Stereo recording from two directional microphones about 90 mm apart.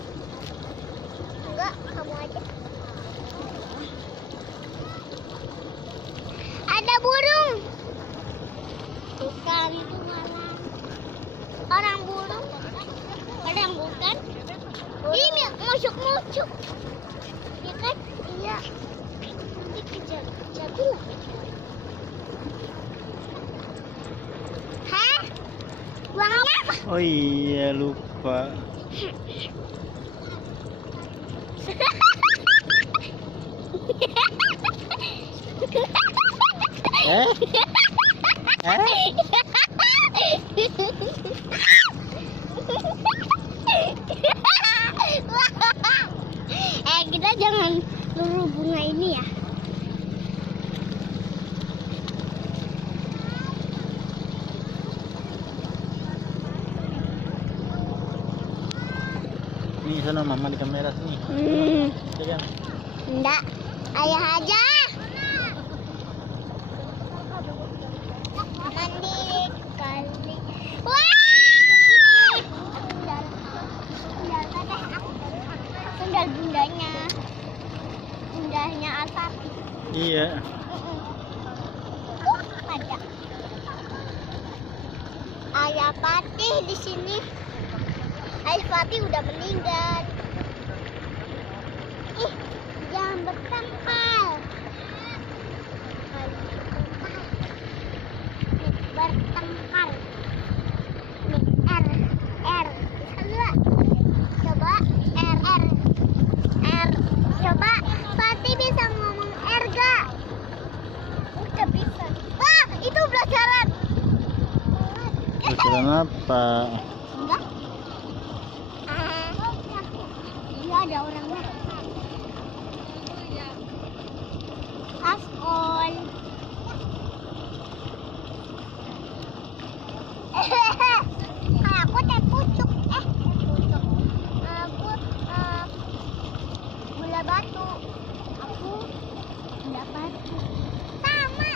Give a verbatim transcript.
Enggak, kamu aja. Ada burung. Bukan itu malah orang burung. Orang bukan. Ini mucuk-mucuk. Ya kan? Iya. Nanti kejar-kejar dulu. Hah? Buangnya apa? Oh iya, lupa. Eh? Eh? Eh, kita jangan luru bunga ini ya. Ini sana mama di kamera sini. Hmm. Ya kan? Enggak, ayah aja. Mandi kali. Wah! Sendal bundanya. Bundanya Asap. Iya. Uh, ada. Ayah Fatih di sini. Ayah Fatih udah meninggal. Ih, jangan bertempel. Bertengkar. Nih, R, R. Bisa nggak? Coba R, R, R. Coba Fatih bisa ngomong R gak? Udah bisa. Wah, itu pelajaran. Pelajaran apa? Enggak. Iya, ada orangnya. Askol. Aku teh pucuk, eh pucuk. Aku uh, gula batu. Aku gula batu. Sama.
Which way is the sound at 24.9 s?
35° left (ahead or behind).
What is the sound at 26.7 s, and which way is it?
Speech, 25° right (ahead or behind).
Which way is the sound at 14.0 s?
60° right (ahead or behind).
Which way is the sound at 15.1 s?
35° right (ahead or behind).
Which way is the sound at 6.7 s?
10° right (ahead or behind).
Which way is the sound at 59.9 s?
25° right (ahead or behind).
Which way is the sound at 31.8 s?
5° left (ahead or behind).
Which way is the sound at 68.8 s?
55° left (ahead or behind).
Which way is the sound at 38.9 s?
80° right.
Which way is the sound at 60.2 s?
40° right (ahead or behind).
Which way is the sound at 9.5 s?
75° right (ahead or behind).